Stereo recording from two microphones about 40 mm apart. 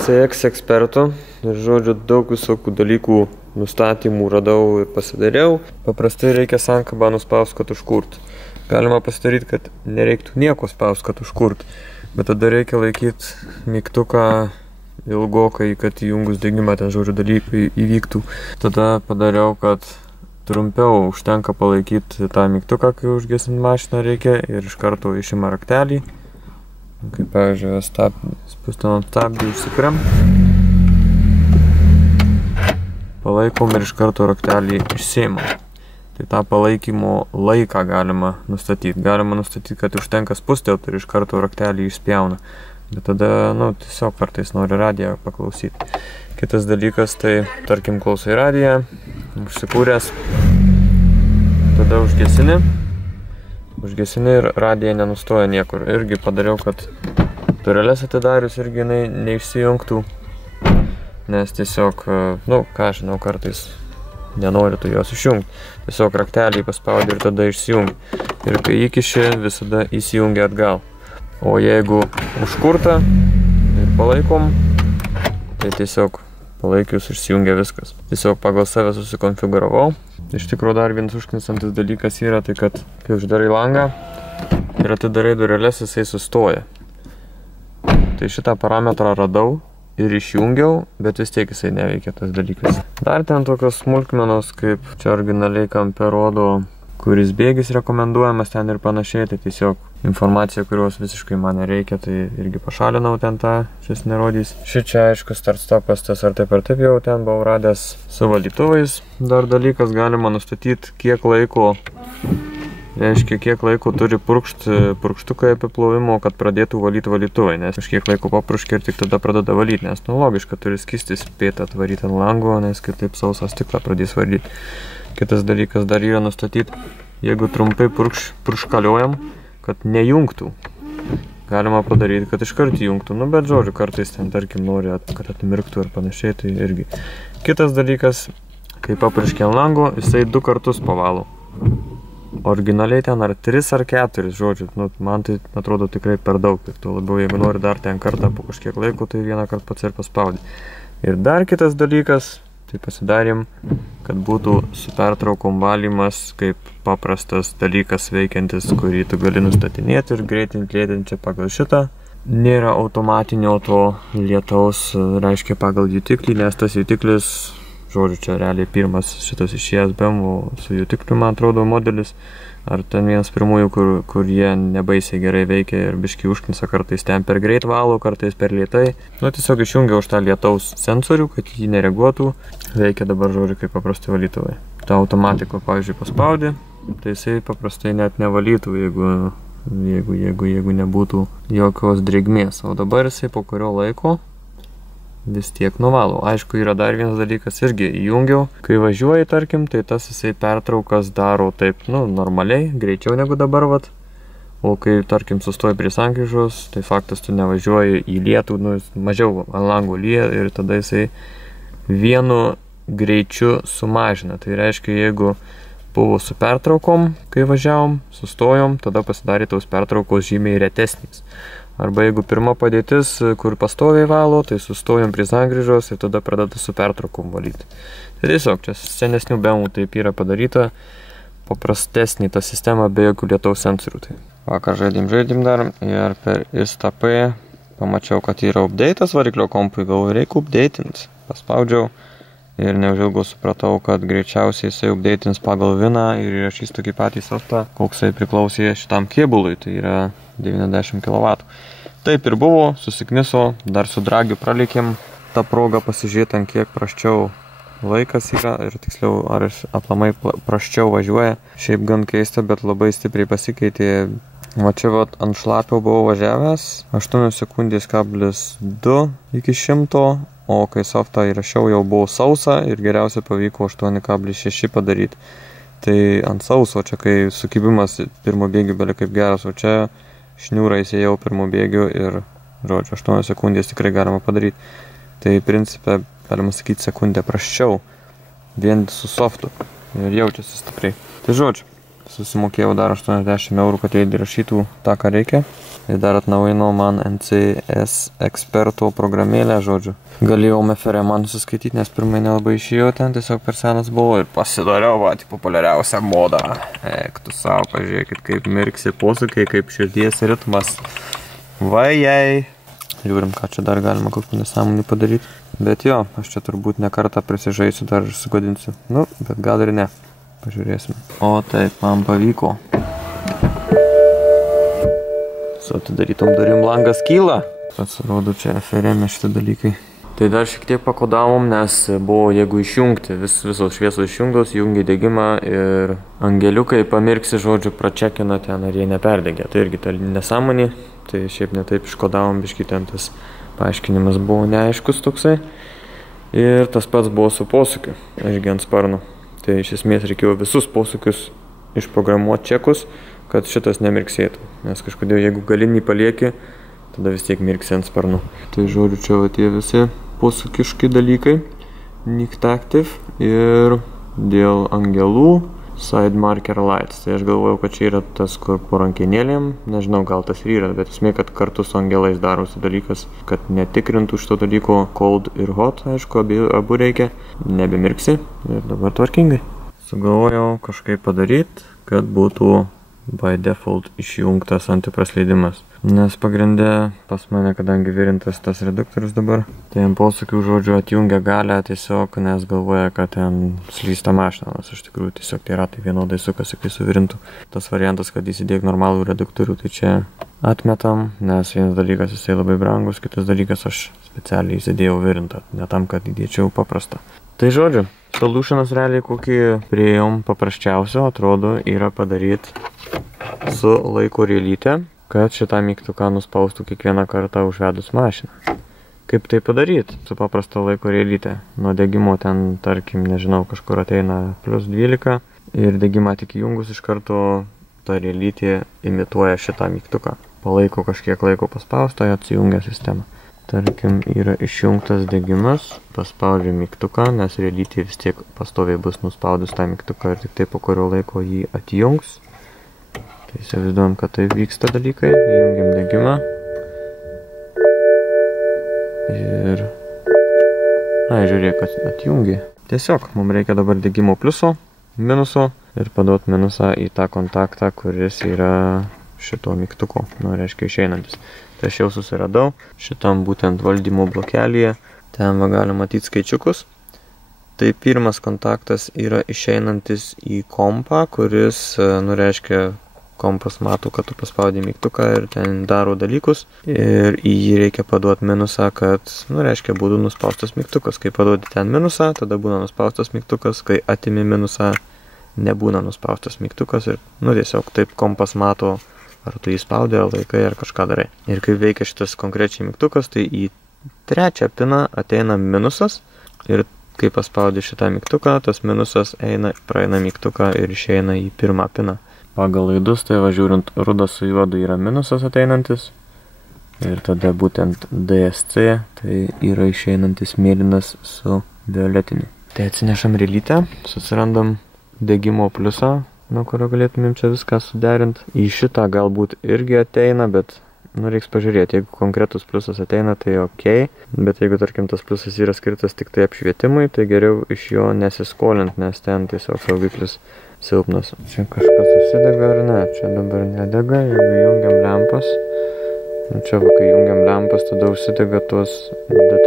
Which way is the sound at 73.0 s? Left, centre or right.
Left.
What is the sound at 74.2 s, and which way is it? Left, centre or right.
Speech, centre.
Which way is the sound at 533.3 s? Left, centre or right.
Centre.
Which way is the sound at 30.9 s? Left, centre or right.
Left.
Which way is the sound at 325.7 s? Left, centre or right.
Centre.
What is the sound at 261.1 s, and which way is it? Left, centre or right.
Speech, right.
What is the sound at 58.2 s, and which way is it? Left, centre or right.
Speech, centre.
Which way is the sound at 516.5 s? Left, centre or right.
Centre.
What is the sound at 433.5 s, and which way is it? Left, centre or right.
Speech, left.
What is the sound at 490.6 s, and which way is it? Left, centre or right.
Speech, centre.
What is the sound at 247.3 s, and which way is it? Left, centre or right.
Speech, centre.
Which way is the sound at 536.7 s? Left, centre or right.
Centre.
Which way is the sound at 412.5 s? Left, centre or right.
Centre.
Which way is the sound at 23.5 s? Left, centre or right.
Centre.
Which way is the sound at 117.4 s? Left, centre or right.
Centre.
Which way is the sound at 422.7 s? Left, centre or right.
Centre.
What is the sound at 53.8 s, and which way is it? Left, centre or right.
Speech, centre.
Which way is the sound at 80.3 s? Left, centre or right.
Centre.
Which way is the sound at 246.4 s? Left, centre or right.
Left.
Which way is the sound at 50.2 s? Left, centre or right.
Left.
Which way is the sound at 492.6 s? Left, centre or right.
Centre.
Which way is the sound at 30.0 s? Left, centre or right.
Left.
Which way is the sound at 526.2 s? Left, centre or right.
Centre.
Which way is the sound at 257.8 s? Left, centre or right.
Right.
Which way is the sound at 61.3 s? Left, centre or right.
Centre.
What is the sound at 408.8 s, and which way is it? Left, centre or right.
Speech, centre.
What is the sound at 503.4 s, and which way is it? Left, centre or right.
Speech, centre.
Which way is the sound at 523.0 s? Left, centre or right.
Centre.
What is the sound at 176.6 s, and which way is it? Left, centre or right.
Speech, centre.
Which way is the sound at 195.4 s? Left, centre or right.
Centre.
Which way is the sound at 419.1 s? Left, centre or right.
Left.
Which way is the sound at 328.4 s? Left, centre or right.
Centre.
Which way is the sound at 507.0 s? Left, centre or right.
Centre.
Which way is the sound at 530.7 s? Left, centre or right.
Left.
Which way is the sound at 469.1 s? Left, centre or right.
Centre.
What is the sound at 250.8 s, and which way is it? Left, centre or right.
Speech, centre.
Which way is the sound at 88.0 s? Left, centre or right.
Centre.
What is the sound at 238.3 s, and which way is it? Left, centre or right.
Speech, centre.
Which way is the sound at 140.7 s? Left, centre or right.
Centre.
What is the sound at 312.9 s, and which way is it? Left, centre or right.
Speech, centre.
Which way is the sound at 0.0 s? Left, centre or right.
Centre.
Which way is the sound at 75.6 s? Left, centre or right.
Centre.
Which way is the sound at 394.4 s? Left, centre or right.
Centre.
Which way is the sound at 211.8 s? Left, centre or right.
Centre.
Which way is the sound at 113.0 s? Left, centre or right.
Centre.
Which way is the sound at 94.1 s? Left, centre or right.
Centre.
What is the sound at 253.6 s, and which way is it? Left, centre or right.
Speech, left.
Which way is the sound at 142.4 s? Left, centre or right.
Centre.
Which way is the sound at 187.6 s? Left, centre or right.
Centre.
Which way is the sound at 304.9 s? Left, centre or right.
Centre.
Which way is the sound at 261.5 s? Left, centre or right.
Centre.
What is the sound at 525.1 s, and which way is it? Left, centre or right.
Speech, left.